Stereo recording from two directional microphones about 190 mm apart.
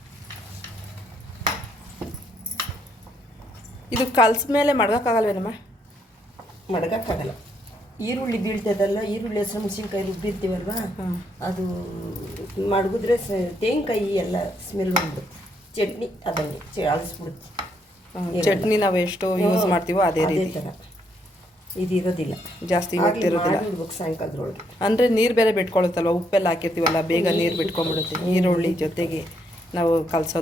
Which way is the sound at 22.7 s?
15° left (ahead or behind).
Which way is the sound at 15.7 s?
30° left (ahead or behind).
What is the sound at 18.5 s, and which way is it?
Speech, 20° left (ahead or behind).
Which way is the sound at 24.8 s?
20° left (ahead or behind).